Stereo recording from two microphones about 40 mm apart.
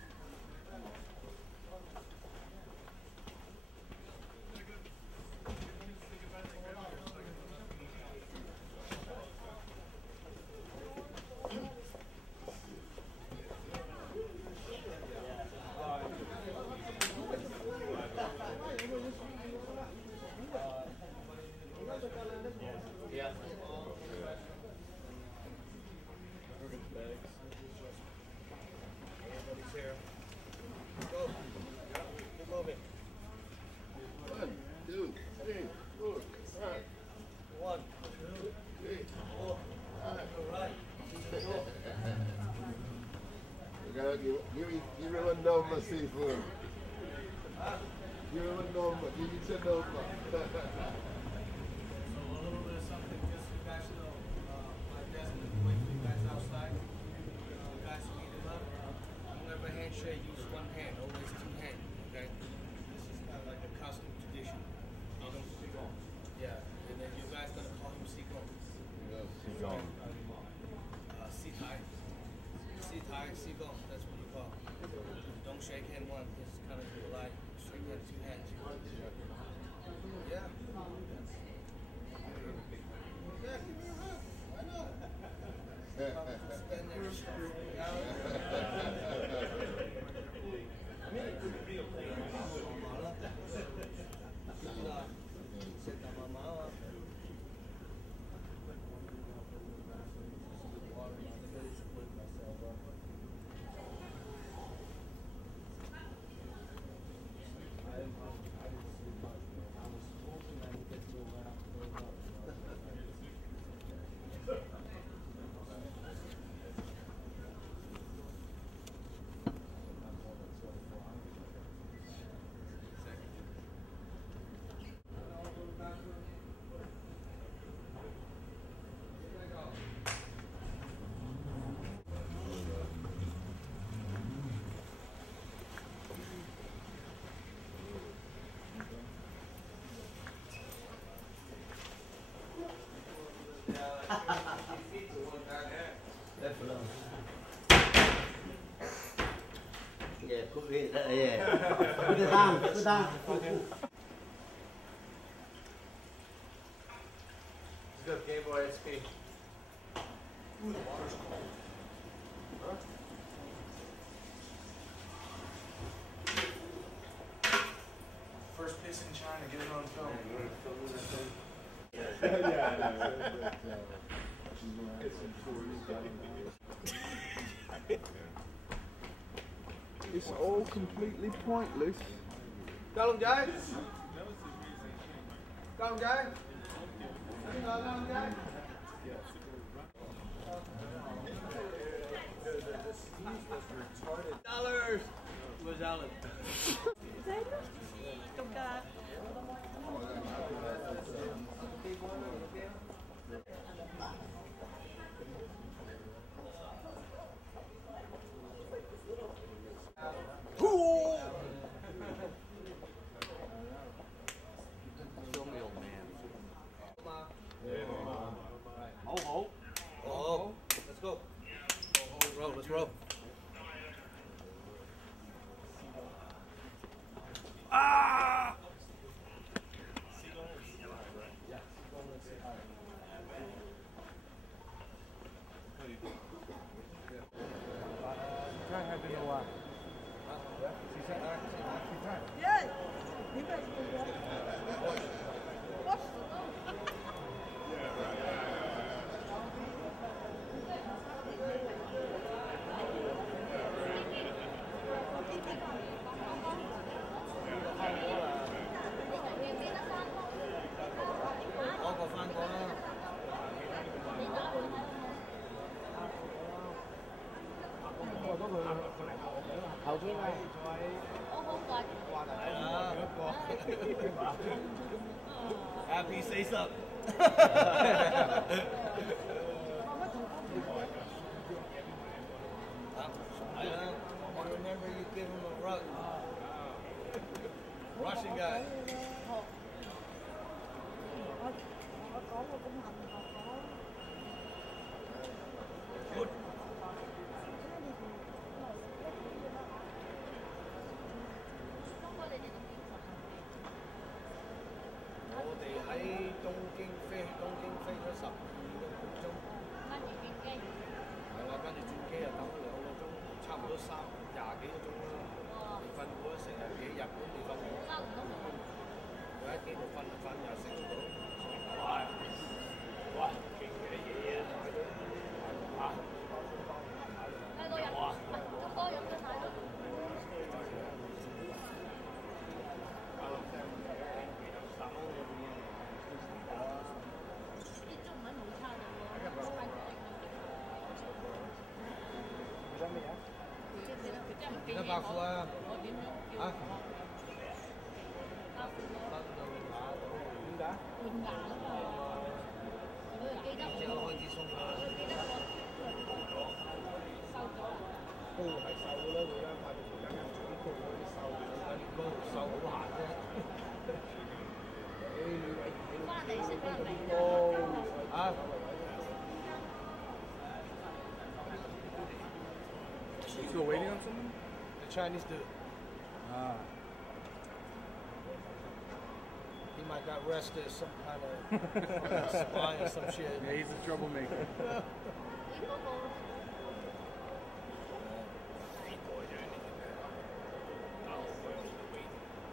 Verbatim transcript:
Give me, give me one number, seafood. Give me one number. Give me a number. So a little bit of something just so you guys know. Uh, my desk is waiting for you guys outside. Uh, guys who eat it up. Don't ever handshake. Use one hand. Always two hands. Okay. This is kind of like a custom tradition. You don't speak on. Yeah. And then you guys gonna call him Sikon. Yeah, Sikon. Uh, Sitai. Sitai, Sikon. That's what you call. Don't shake hand one. This is kind of polite. Shake hand two hands. Yeah. Yeah, give me a hug. Why not? Stand there and show. Yeah, put it there, yeah. Put it down, put it down. It's good, Game Boy S P. Ooh, the water's cold. Huh? First piss in China, get it on film. Yeah, yeah, I know. She's going to have some stories. It's all completely pointless. Go on, guys. Go on, guys. Go on, guys. Dollars. Where's Alan? Show me, old man. Oh, oh. Oh, let's go. Let's roll, let's roll. Ah! Hậu thiên này. Happy say something. I remember you giving him a rug. Russian guy. Good.我哋喺東京飛，東京飛咗十二個鐘，跟住轉機，係啦，跟住轉機又等咗兩個鐘，差唔多三廿幾個鐘啦。瞓過咗成日幾日都未瞓過。差唔多。我喺機度瞓瞓又醒唔到。哇！哇！勁嘅嘢啊！嚇！香港人唔係咁多飲咗奶咯。幾多百副啊？啊？百副咯。點解？換牙啊嘛。佢記得我。即刻開始鬆啦。佢記得我收咗啦。高係瘦嘅啦，佢而家發到而家啲高嗰啲瘦，嗰啲高瘦好閒啫。翻嚟食翻嚟啦。啊？You're waiting on someone? The Chinese dude. Ah. He might got arrested as some kind of spy or some shit. Yeah, he's a troublemaker.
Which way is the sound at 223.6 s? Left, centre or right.
Centre.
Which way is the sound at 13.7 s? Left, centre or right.
Centre.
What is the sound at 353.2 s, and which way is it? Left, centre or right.
Alarm, centre.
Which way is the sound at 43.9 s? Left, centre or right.
Centre.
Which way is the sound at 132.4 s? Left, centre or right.
Centre.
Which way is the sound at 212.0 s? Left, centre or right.
Centre.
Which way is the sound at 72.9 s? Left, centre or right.
Centre.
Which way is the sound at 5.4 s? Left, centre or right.
Centre.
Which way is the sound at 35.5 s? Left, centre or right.
Centre.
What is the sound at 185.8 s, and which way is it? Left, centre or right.
Speech, right.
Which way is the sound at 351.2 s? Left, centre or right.
Centre.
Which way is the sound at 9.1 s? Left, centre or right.
Centre.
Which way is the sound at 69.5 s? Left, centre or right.
Centre.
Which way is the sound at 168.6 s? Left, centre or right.
Centre.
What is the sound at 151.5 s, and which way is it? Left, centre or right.
A man's voice, centre.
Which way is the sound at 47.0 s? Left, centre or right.
Centre.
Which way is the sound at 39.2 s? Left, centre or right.
Centre.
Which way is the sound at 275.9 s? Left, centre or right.
Centre.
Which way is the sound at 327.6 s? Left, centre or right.
Right.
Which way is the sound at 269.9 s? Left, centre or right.
Centre.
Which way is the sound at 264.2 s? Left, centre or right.
Right.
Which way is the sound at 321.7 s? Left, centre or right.
Centre.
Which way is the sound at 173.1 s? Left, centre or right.
Centre.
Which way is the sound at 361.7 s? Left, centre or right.
Centre.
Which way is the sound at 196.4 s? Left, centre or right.
Left.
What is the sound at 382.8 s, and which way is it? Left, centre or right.
A man's voice, centre.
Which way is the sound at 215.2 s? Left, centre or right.
Centre.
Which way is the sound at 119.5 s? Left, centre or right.
Centre.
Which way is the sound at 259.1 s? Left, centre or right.
Right.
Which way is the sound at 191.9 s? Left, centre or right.
Centre.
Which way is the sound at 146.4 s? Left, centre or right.
Centre.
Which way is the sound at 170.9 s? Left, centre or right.
Left.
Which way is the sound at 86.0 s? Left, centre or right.
Centre.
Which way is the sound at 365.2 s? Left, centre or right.
Centre.